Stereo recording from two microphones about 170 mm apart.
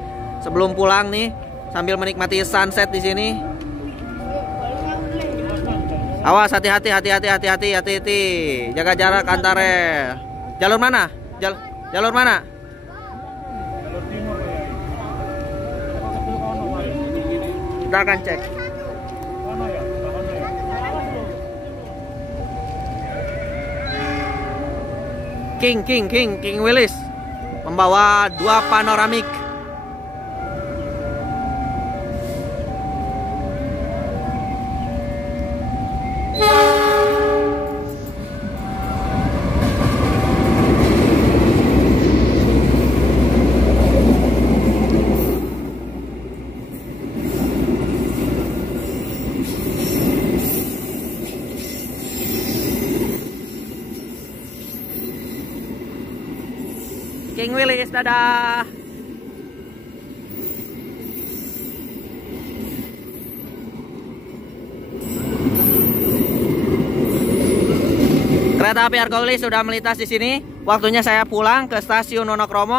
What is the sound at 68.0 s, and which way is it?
Vehicle, 75° right (ahead or behind).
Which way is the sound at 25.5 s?
10° right (ahead or behind).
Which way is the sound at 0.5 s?
5° left (ahead or behind).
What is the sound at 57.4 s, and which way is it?
Speech, 15° right (ahead or behind).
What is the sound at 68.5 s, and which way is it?
Speech, centre (ahead or behind).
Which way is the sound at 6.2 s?
5° right (ahead or behind).